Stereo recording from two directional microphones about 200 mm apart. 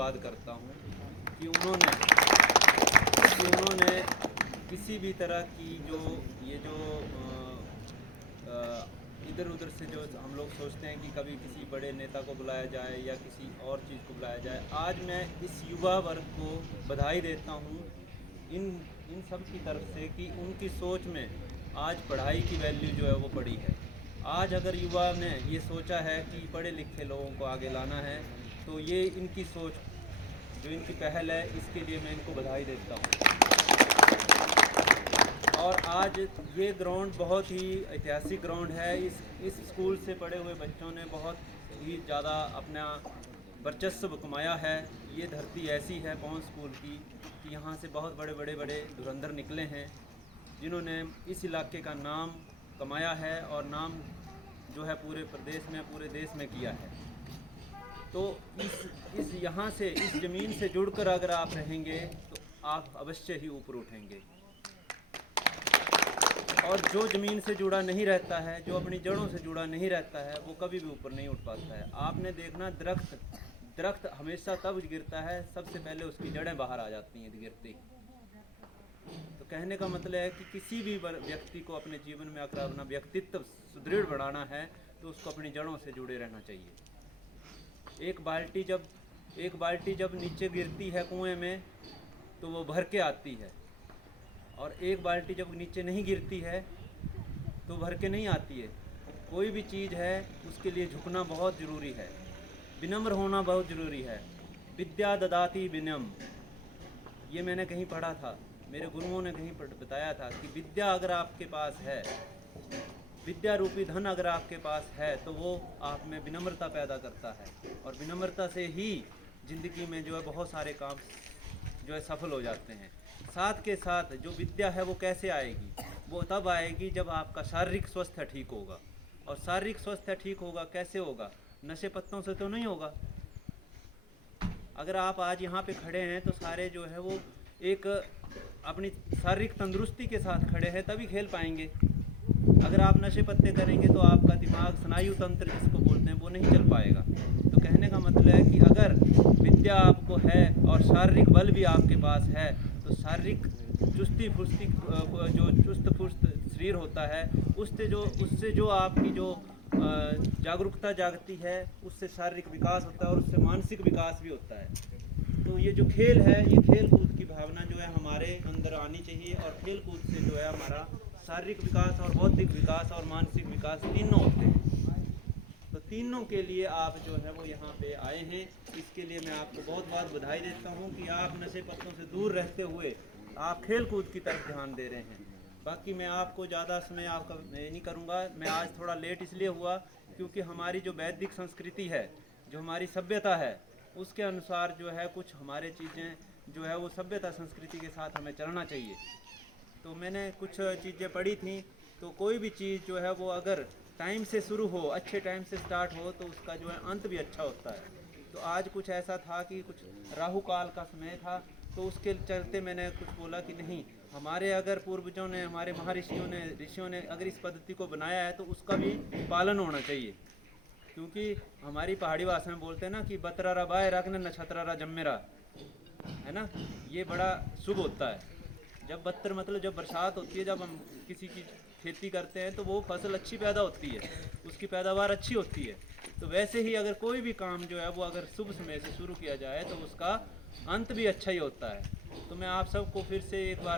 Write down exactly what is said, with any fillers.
बात करता हूँ कि उन्होंने कि उन्होंने किसी भी तरह की जो ये जो इधर उधर से जो हम लोग सोचते हैं कि कभी किसी बड़े नेता को बुलाया जाए या किसी और चीज़ को बुलाया जाए, आज मैं इस युवा वर्ग को बधाई देता हूँ इन इन सब की तरफ से कि उनकी सोच में आज पढ़ाई की वैल्यू जो है वो बड़ी है। आज अगर युवा ने ये सोचा है कि पढ़े लिखे लोगों को आगे लाना है तो ये इनकी सोच जो इनकी पहल है, इसके लिए मैं इनको बधाई देता हूँ। और आज ये ग्राउंड बहुत ही ऐतिहासिक ग्राउंड है। इस इस स्कूल से पढ़े हुए बच्चों ने बहुत ही ज़्यादा अपना वर्चस्व कमाया है। ये धरती ऐसी है पवन स्कूल की कि यहाँ से बहुत बड़े बड़े बड़े धुरंधर निकले हैं जिन्होंने इस इलाके का नाम कमाया है और नाम जो है पूरे प्रदेश में पूरे देश में किया है। तो इस इस यहाँ से इस ज़मीन से जुड़कर अगर आप रहेंगे तो आप अवश्य ही ऊपर उठेंगे। और जो ज़मीन से जुड़ा नहीं रहता है, जो अपनी जड़ों से जुड़ा नहीं रहता है, वो कभी भी ऊपर नहीं उठ पाता है। आपने देखना दरख्त दरख्त हमेशा तब गिरता है, सबसे पहले उसकी जड़ें बाहर आ जाती हैं गिरती। तो कहने का मतलब है कि किसी भी व्यक्ति को अपने जीवन में अगर अपना व्यक्तित्व सुदृढ़ बनाना है तो उसको अपनी जड़ों से जुड़े रहना चाहिए। एक बाल्टी जब एक बाल्टी जब नीचे गिरती है कुएं में तो वो भर के आती है, और एक बाल्टी जब नीचे नहीं गिरती है तो भर के नहीं आती है। कोई भी चीज़ है उसके लिए झुकना बहुत ज़रूरी है, विनम्र होना बहुत ज़रूरी है। विद्या ददाति विनम्र, ये मैंने कहीं पढ़ा था, मेरे गुरुओं ने कहीं बताया था कि विद्या अगर आपके पास है, विद्या रूपी धन अगर आपके पास है तो वो आप में विनम्रता पैदा करता है, और विनम्रता से ही ज़िंदगी में जो है बहुत सारे काम जो है सफल हो जाते हैं। साथ के साथ जो विद्या है वो कैसे आएगी? वो तब आएगी जब आपका शारीरिक स्वास्थ्य ठीक होगा। और शारीरिक स्वास्थ्य ठीक होगा कैसे होगा? नशे पत्तों से तो नहीं होगा। अगर आप आज यहाँ पे खड़े हैं तो सारे जो है वो एक अपनी शारीरिक तंदुरुस्ती के साथ खड़े हैं, तभी खेल पाएंगे। अगर आप नशे पत्ते करेंगे तो आपका दिमाग, स्नायु तंत्र जिसको बोलते हैं, वो नहीं चल पाएगा। तो कहने का मतलब है कि अगर विद्या आपको है और शारीरिक बल भी आपके पास है तो शारीरिक चुस्ती फुर्ती जो चुस्त फुर्त शरीर होता है उससे जो उससे जो आपकी जो जागरूकता जागती है उससे शारीरिक विकास होता है और उससे मानसिक विकास भी होता है। तो ये जो खेल है, ये खेल कूद की भावना जो है हमारे अंदर आनी चाहिए, और खेल कूद से जो है हमारा शारीरिक विकास और बौद्धिक विकास और मानसिक विकास तीनों होते हैं। तो तीनों के लिए आप जो है वो यहाँ पे आए हैं, इसके लिए मैं आपको बहुत बहुत बधाई देता हूँ कि आप नशे पत्तों से दूर रहते हुए आप खेल कूद की तरफ ध्यान दे रहे हैं। बाकी मैं आपको ज़्यादा समय आपका नहीं करूँगा। मैं आज थोड़ा लेट इसलिए हुआ क्योंकि हमारी जो वैदिक संस्कृति है, जो हमारी सभ्यता है, उसके अनुसार जो है कुछ हमारे चीज़ें जो है वो सभ्यता संस्कृति के साथ हमें चलना चाहिए। तो मैंने कुछ चीज़ें पढ़ी थी, तो कोई भी चीज़ जो है वो अगर टाइम से शुरू हो, अच्छे टाइम से स्टार्ट हो, तो उसका जो है अंत भी अच्छा होता है। तो आज कुछ ऐसा था कि कुछ राहु काल का समय था, तो उसके चलते मैंने कुछ बोला कि नहीं, हमारे अगर पूर्वजों ने, हमारे महर्षियों ने, ऋषियों ने अगर इस पद्धति को बनाया है तो उसका भी पालन होना चाहिए। क्योंकि हमारी पहाड़ी भाषा में बोलते हैं ना कि बतरारा बाय रखना नक्षत्रारा जम्मेरा, है ना, ये बड़ा शुभ होता है। जब बत्तर मतलब जब बरसात होती है, जब हम किसी की खेती करते हैं तो वो फसल अच्छी पैदा होती है, उसकी पैदावार अच्छी होती है। तो वैसे ही अगर कोई भी काम जो है वो अगर शुभ समय से शुरू किया जाए तो उसका अंत भी अच्छा ही होता है। तो मैं आप सबको फिर से एक बार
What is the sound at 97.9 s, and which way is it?
Speech, 5° left (ahead or behind).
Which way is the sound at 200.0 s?
Centre (ahead or behind).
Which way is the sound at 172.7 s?
25° left (ahead or behind).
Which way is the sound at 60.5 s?
10° left (ahead or behind).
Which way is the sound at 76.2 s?
35° right (ahead or behind).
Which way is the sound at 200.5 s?
20° left (ahead or behind).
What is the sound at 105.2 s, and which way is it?
Speech, 5° left (ahead or behind).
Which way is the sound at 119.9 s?
Centre (ahead or behind).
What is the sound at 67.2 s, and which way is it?
Speech, 10° left (ahead or behind).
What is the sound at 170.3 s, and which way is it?
Speech, 25° right (ahead or behind).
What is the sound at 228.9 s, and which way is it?
Speech, centre (ahead or behind).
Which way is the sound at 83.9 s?
5° left (ahead or behind).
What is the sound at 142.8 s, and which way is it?
Speech, 5° left (ahead or behind).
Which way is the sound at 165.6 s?
50° right (ahead or behind).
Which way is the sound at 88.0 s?
5° left (ahead or behind).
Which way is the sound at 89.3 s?
5° left (ahead or behind).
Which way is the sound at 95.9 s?
25° left (ahead or behind).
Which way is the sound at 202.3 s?
Centre (ahead or behind).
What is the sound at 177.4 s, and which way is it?
Speech, 25° right (ahead or behind).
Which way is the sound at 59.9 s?
30° left (ahead or behind).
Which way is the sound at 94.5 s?
5° left (ahead or behind).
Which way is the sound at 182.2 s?
30° right (ahead or behind).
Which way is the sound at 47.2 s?
5° left (ahead or behind).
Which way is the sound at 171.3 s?
10° right (ahead or behind).